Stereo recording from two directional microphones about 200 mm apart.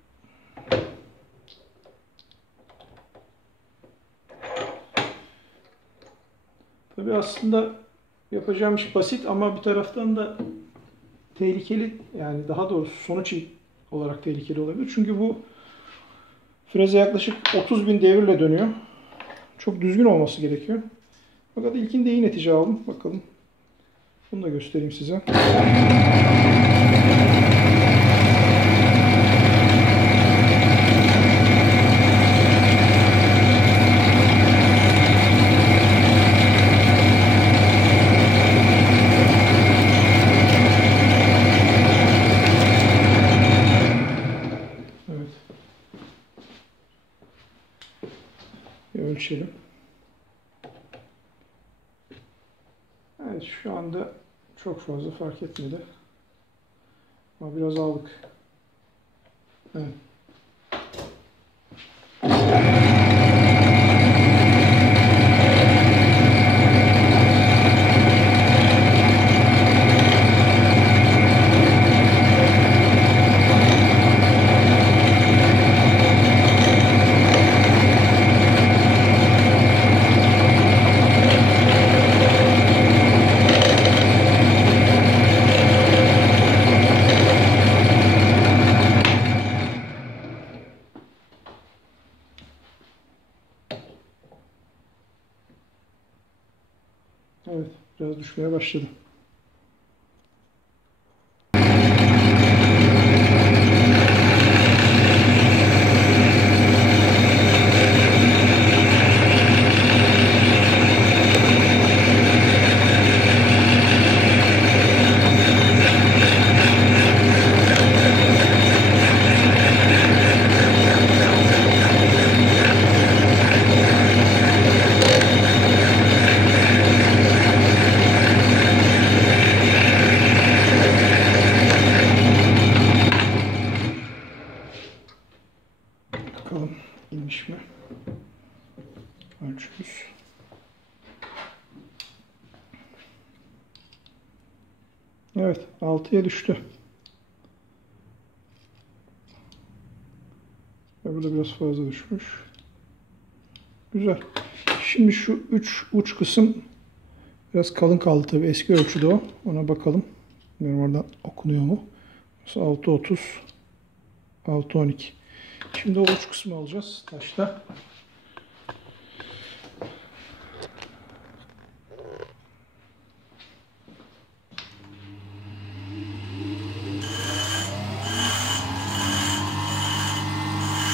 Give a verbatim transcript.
Tabii aslında yapacağım iş basit ama bir taraftan da tehlikeli, yani daha doğrusu sonuç olarak tehlikeli olabilir. Çünkü bu freze yaklaşık otuz bin devirle dönüyor. Çok düzgün olması gerekiyor. Fakat ilkinde iyi netice aldım. Bakalım. Bunu da göstereyim size. Ölçelim. Evet, şu anda çok fazla fark etmedi. Ama biraz aldık. Evet. Evet, biraz düşmeye başladı. Bakalım inmiş mi? Ölçümüz. Evet, altıya düştü. Ve burada biraz fazla düşmüş. Güzel. Şimdi şu üç uç kısım biraz kalın kaldı tabii. Eski ölçüde o. Ona bakalım. Bilmiyorum oradan okunuyor mu? altı otuz, altı on iki. Şimdi o uç kısmı alacağız taşta.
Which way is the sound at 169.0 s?
30° left (ahead or behind).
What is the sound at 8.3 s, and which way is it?
Speech, 25° right (ahead or behind).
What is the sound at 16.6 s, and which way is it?
Speech, 35° right (ahead or behind).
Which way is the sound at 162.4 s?
45° right (ahead or behind).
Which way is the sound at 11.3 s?
30° right (ahead or behind).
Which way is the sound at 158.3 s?
45° right (ahead or behind).